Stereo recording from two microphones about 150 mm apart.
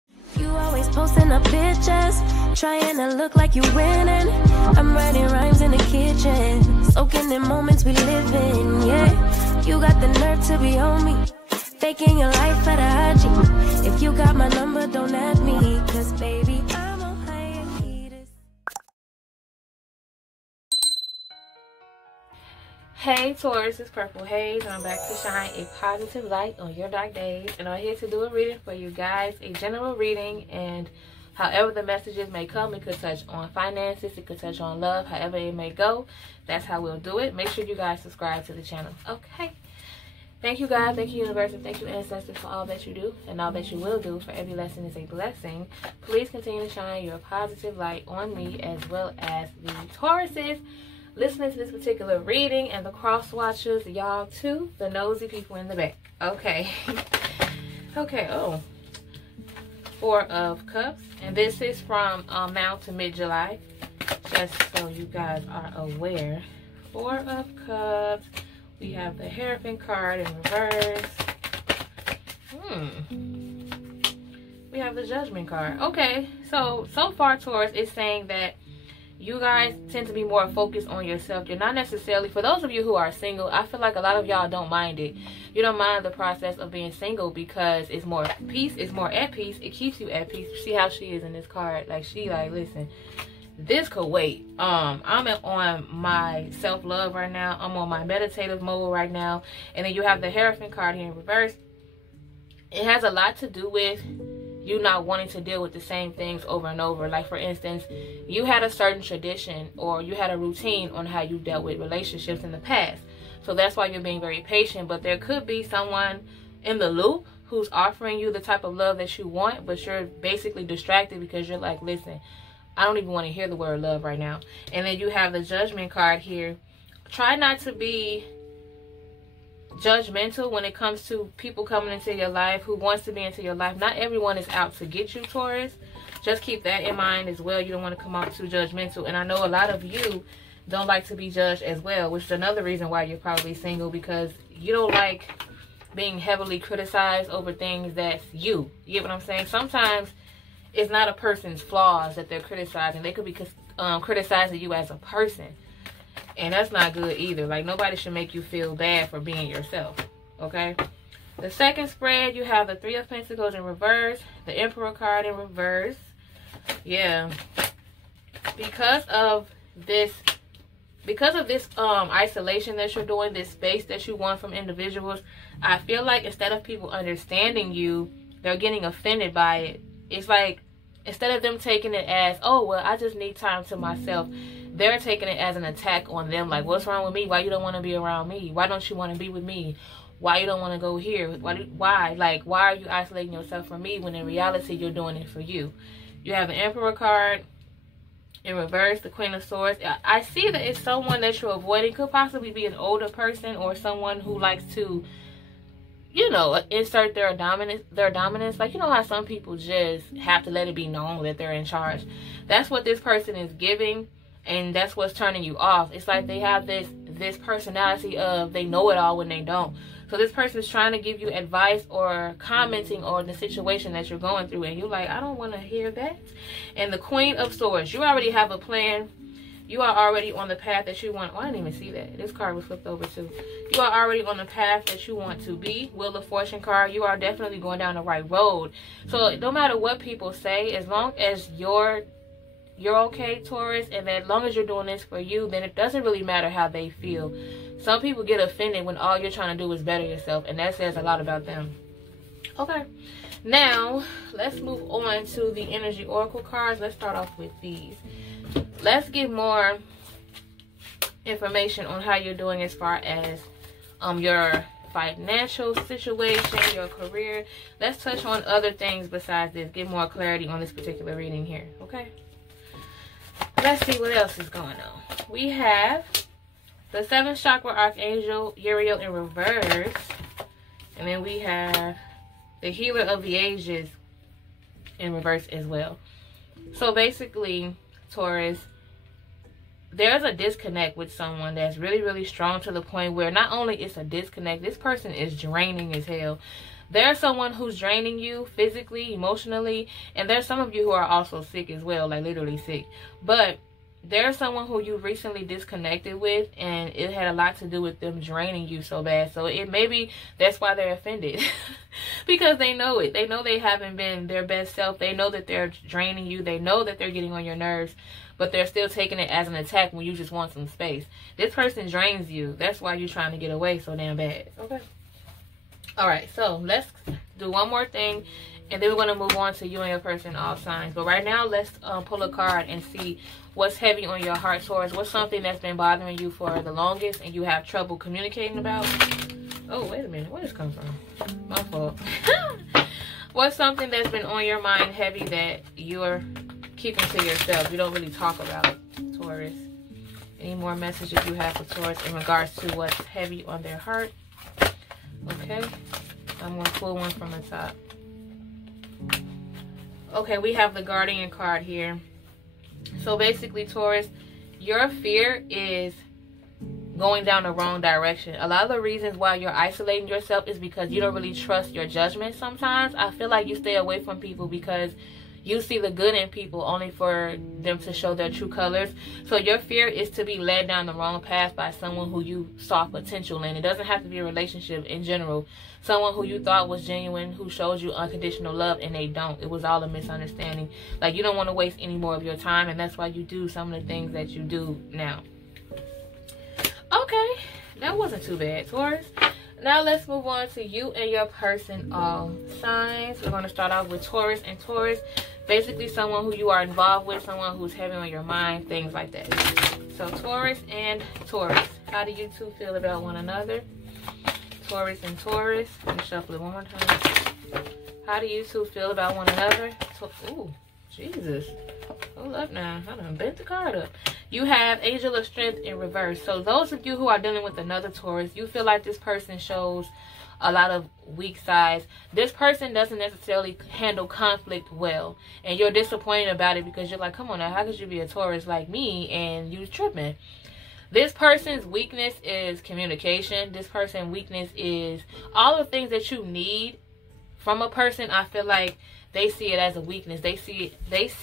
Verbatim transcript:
You always posting up pictures, trying to look like you winning. I'm writing rhymes in the kitchen, soaking in moments we live in, yeah. You got the nerve to be on me, faking your life at a I G. If you got my number, don't add me, cause baby, I'm on hiatus. Hey Taurus, it's Purple Haze, and I'm back to shine a positive light on your dark days. And I'm here to do a reading for you guys, a general reading, and however the messages may come, it could touch on finances, it could touch on love, however it may go, that's how we'll do it. Make sure you guys subscribe to the channel, okay? Thank you, God. Thank you, universe, and thank you, ancestors, for all that you do and all that you will do. For every lesson is a blessing. Please continue to shine your positive light on me as well as the Tauruses listening to this particular reading, and the cross watchers, y'all too, the nosy people in the back. Okay. Okay. Oh. Four of Cups, and this is from um, now to mid-July, just so you guys are aware. Four of Cups. We have the Hierophant card in reverse. Hmm. We have the Judgment card. Okay, so so far, Taurus, it's saying that you guys tend to be more focused on yourself. You're not necessarily, for those of you who are single, I feel like a lot of y'all don't mind it. You don't mind the process of being single because it's more peace, it's more at peace. It keeps you at peace. You see how she is in this card. Like, she like, listen, this could wait. Um, I'm on my self-love right now. I'm on my meditative mode right now. And then you have the Hierophant card here in reverse. It has a lot to do with you not wanting to deal with the same things over and over. Like, for instance, you had a certain tradition or you had a routine on how you dealt with relationships in the past. So that's why you're being very patient. But there could be someone in the loop who's offering you the type of love that you want, but you're basically distracted because you're like, listen, I don't even want to hear the word love right now. And then you have the Judgment card here. Try not to be judgmental when it comes to people coming into your life who wants to be into your life. Not everyone is out to get you, Taurus. Just keep that in mind as well. You don't want to come off too judgmental. And I know a lot of you don't like to be judged as well, which is another reason why you're probably single, because you don't like being heavily criticized over things that's you. You get what I'm saying? Sometimes it's not a person's flaws that they're criticizing. They could be um, criticizing you as a person. And that's not good either. Like, nobody should make you feel bad for being yourself. Okay? The second spread, you have the Three of Pentacles in reverse. The Emperor card in reverse. Yeah. Because of this, because of this um, isolation that you're doing, this space that you want from individuals, I feel like instead of people understanding you, they're getting offended by it. It's like, instead of them taking it as, oh, well, I just need time to myself, they're taking it as an attack on them. Like, what's wrong with me? Why you don't want to be around me? Why don't you want to be with me? Why you don't want to go here? Why? Do, why? Like, why are you isolating yourself from me when in reality you're doing it for you? You have the Emperor card in reverse, the Queen of Swords. I see that it's someone that you're avoiding. Could possibly be an older person or someone who likes to, you know, insert their dominance, their dominance. Like, you know how some people just have to let it be known that they're in charge. That's what this person is giving, and that's what's turning you off. It's like they have this this personality of they know it all when they don't. So this person is trying to give you advice or commenting on the situation that you're going through, and you're like, I don't want to hear that. And the Queen of Swords, you already have a plan. You are already on the path that you want. Oh, I didn't even see that. This card was flipped over too. You are already on the path that you want to be. Wheel of Fortune card. You are definitely going down the right road. So no matter what people say, as long as your you're okay, Taurus, and as long as you're doing this for you, then it doesn't really matter how they feel. Some people get offended when all you're trying to do is better yourself, and that says a lot about them. Okay, now let's move on to the energy oracle cards. Let's start off with these. Let's get more information on how you're doing as far as um your financial situation, your career. Let's touch on other things besides this. Get more clarity on this particular reading here. Okay, let's see what else is going on. We have the seventh chakra archangel Uriel in reverse, and then we have the healer of the ages in reverse as well. So basically, Taurus, there's a disconnect with someone that's really, really strong, to the point where not only it's a disconnect, this person is draining as hell. There's someone who's draining you physically, emotionally, and there's some of you who are also sick as well, like literally sick. But there's someone who you recently disconnected with, and it had a lot to do with them draining you so bad. So it maybe that's why they're offended. Because they know it. They know they haven't been their best self. They know that they're draining you. They know that they're getting on your nerves, but they're still taking it as an attack when you just want some space. This person drains you. That's why you're trying to get away so damn bad. Okay. All right. So let's do one more thing, and then we're going to move on to you and your person, all signs. But right now, let's um, pull a card and see what's heavy on your heart, Taurus. What's something that's been bothering you for the longest and you have trouble communicating about? Oh, wait a minute. Where did this come from? My fault. What's something that's been on your mind heavy that you're keeping to yourself? You don't really talk about, Taurus. Any more messages you have for Taurus in regards to what's heavy on their heart? Okay. I'm going to pull one from the top. Okay, we have the Guardian card here. So basically, Taurus, your fear is going down the wrong direction. A lot of the reasons why you're isolating yourself is because you don't really trust your judgment sometimes. I feel like you stay away from people because you see the good in people only for them to show their true colors. So your fear is to be led down the wrong path by someone who you saw potential in. It doesn't have to be a relationship in general. Someone who you thought was genuine, who showed you unconditional love, and they don't. It was all a misunderstanding. Like, you don't want to waste any more of your time, and that's why you do some of the things that you do now. Okay, that wasn't too bad, Taurus. Now let's move on to you and your person, all signs. We're going to start off with Taurus and Taurus. Basically, someone who you are involved with, someone who's heavy on your mind, things like that. So Taurus and Taurus. How do you two feel about one another? Taurus and Taurus. Let me shuffle it one more time. How do you two feel about one another? Ooh, Jesus. Hold up now. I done bent the card up. You have Angel of Strength in reverse. So those of you who are dealing with another Taurus, you feel like this person shows a lot of weak sides. This person doesn't necessarily handle conflict well, and you're disappointed about it because you're like, come on now, how could you be a Taurus like me and you tripping? This person's weakness is communication. This person's weakness is all the things that you need from a person. I feel like they see it as a weakness. They see it, they see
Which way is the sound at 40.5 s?
5° right (ahead or behind).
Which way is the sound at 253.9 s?
15° right (ahead or behind).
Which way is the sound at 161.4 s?
Centre (ahead or behind).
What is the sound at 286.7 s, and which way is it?
Speech, 5° left (ahead or behind).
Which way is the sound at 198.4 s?
Centre (ahead or behind).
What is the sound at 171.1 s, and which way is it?
A woman's voice, centre (ahead or behind).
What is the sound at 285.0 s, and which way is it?
Speech, 10° left (ahead or behind).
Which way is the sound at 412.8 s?
Centre (ahead or behind).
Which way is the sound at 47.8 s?
5° left (ahead or behind).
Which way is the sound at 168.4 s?
10° right (ahead or behind).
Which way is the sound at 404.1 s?
5° left (ahead or behind).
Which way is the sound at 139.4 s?
10° right (ahead or behind).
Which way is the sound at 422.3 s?
Centre (ahead or behind).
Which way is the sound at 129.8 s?
5° left (ahead or behind).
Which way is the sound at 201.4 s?
5° right (ahead or behind).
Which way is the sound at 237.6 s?
5° left (ahead or behind).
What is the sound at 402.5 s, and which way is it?
A woman's voice, 25° right (ahead or behind).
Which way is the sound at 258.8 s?
Centre (ahead or behind).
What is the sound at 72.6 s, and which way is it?
Music, centre (ahead or behind).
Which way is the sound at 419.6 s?
5° right (ahead or behind).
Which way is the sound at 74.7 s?
Centre (ahead or behind).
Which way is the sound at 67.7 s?
5° left (ahead or behind).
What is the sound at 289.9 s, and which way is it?
Speech, centre (ahead or behind).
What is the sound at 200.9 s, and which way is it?
Speech, 15° right (ahead or behind).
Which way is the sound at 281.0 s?
5° left (ahead or behind).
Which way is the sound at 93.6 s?
5° left (ahead or behind).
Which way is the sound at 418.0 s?
5° left (ahead or behind).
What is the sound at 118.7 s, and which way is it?
A woman's voice, centre (ahead or behind).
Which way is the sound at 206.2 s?
5° left (ahead or behind).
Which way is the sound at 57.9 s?
5° right (ahead or behind).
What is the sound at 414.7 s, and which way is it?
Speech, centre (ahead or behind).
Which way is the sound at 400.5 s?
25° right (ahead or behind).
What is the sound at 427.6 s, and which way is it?
A woman's voice, centre (ahead or behind).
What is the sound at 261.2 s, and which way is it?
Speech, 5° left (ahead or behind).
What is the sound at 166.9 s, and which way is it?
A woman's voice, centre (ahead or behind).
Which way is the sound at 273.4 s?
5° right (ahead or behind).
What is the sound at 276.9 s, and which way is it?
A woman's voice, 5° left (ahead or behind).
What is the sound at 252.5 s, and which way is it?
Speech, 5° right (ahead or behind).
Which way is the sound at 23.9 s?
Centre (ahead or behind).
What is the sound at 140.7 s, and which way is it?
Speech, 15° right (ahead or behind).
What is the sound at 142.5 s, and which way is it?
A woman's voice, centre (ahead or behind).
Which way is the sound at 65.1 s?
5° left (ahead or behind).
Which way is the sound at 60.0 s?
Centre (ahead or behind).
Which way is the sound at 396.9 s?
Centre (ahead or behind).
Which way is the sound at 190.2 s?
Centre (ahead or behind).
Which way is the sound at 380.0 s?
Centre (ahead or behind).